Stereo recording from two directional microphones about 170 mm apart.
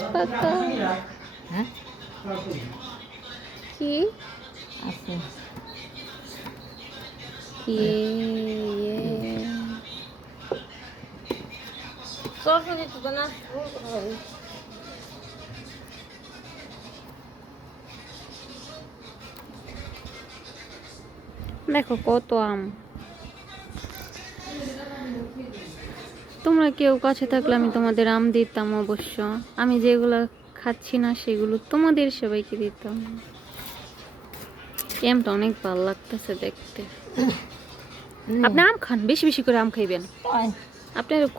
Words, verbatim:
হ্যাঁ কি আছে সরস্বতী তো না দেখো কত আম। তোমরা কেউ কাছে থাকলে আমি তোমাদের আম দিতাম অবশ্য। আমি যেগুলো খাচ্ছি না সেগুলো তোমাদের সবাইকে দিতাম। আমটা অনেক ভালো লাগতেছে দেখতে। আপনি আম খান, বেশি বেশি করে আম খাইবেন। আপনার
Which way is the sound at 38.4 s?
10° left (ahead or behind).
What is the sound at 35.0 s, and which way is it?
A woman's voice, centre (ahead or behind).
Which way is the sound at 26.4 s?
Centre (ahead or behind).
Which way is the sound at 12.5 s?
15° left (ahead or behind).